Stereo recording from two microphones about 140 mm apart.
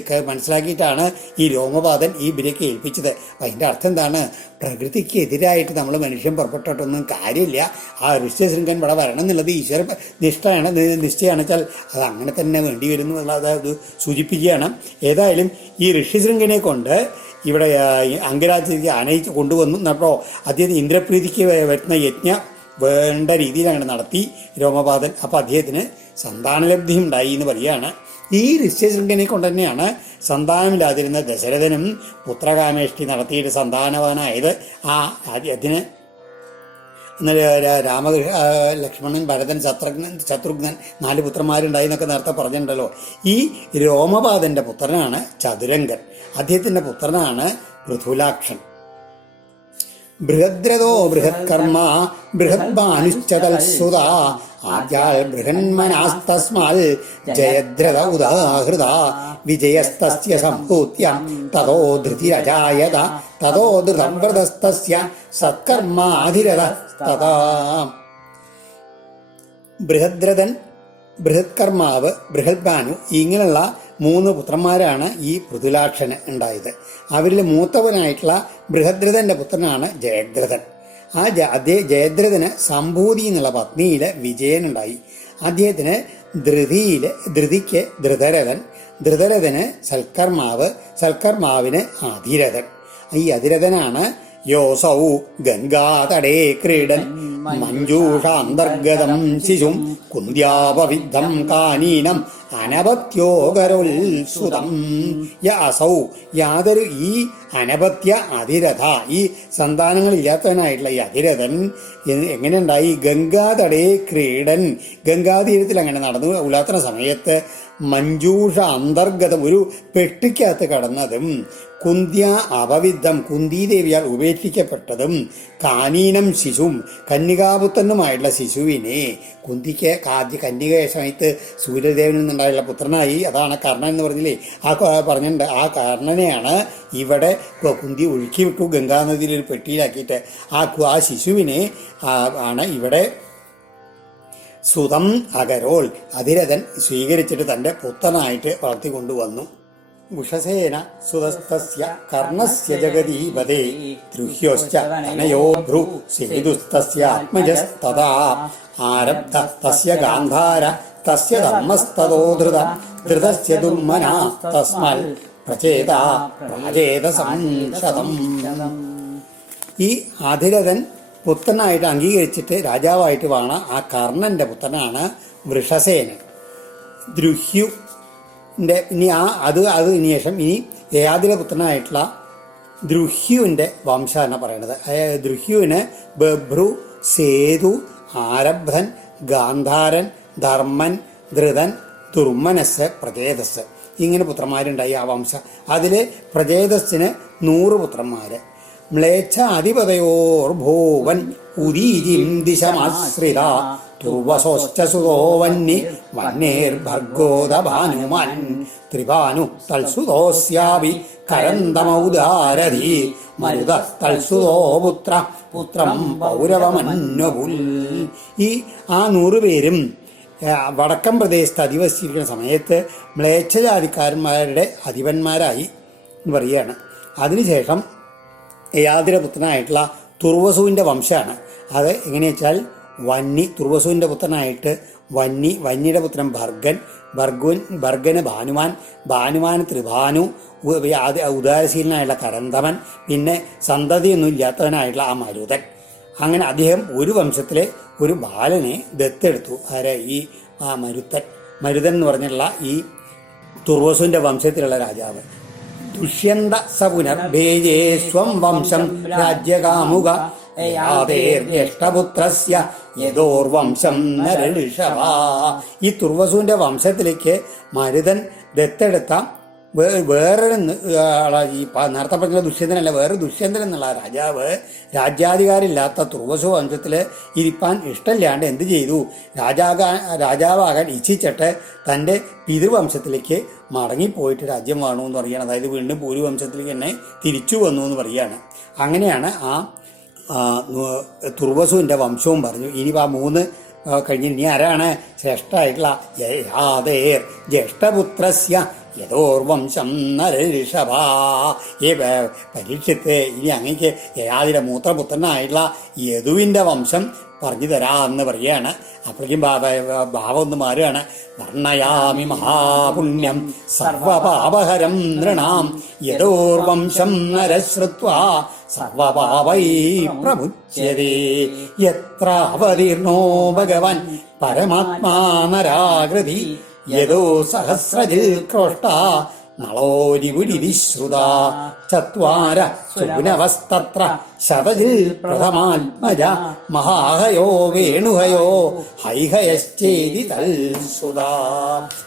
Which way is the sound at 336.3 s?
40° left (ahead or behind).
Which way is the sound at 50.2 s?
60° left (ahead or behind).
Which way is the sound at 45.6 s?
50° left (ahead or behind).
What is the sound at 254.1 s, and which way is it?
Music, 40° left (ahead or behind).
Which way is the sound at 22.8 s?
45° left (ahead or behind).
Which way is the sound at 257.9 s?
15° left (ahead or behind).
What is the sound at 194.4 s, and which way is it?
Speech, 50° left (ahead or behind).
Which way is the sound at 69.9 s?
55° left (ahead or behind).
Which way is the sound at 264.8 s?
40° left (ahead or behind).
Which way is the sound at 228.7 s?
65° left (ahead or behind).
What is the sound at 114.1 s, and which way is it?
Speech, 50° left (ahead or behind).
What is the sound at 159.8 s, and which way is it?
Speech, 45° left (ahead or behind).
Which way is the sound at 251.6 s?
40° left (ahead or behind).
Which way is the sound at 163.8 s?
45° left (ahead or behind).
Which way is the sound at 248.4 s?
45° left (ahead or behind).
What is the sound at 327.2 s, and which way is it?
A man's voice, 15° left (ahead or behind).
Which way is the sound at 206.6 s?
15° left (ahead or behind).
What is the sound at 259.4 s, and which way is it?
Music, 40° left (ahead or behind).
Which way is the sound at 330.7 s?
45° left (ahead or behind).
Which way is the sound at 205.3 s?
45° left (ahead or behind).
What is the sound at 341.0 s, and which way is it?
Mantra, 25° left (ahead or behind).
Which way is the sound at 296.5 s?
50° left (ahead or behind).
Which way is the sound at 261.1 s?
15° left (ahead or behind).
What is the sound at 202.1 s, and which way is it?
Speech, 50° left (ahead or behind).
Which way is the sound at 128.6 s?
65° left (ahead or behind).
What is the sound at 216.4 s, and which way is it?
Speech, 45° left (ahead or behind).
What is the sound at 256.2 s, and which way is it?
Music, 40° left (ahead or behind).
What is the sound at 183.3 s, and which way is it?
Speech, 45° left (ahead or behind).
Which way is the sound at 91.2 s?
55° left (ahead or behind).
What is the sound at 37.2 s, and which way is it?
A man's voice, 45° left (ahead or behind).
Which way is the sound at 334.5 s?
45° left (ahead or behind).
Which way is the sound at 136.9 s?
45° left (ahead or behind).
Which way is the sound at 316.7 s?
50° left (ahead or behind).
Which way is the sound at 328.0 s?
45° left (ahead or behind).